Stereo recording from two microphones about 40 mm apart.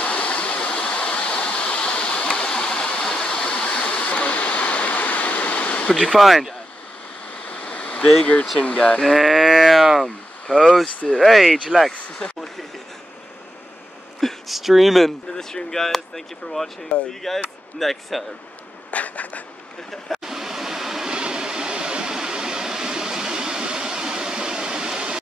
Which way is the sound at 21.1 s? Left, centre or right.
Right.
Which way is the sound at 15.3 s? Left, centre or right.
Centre.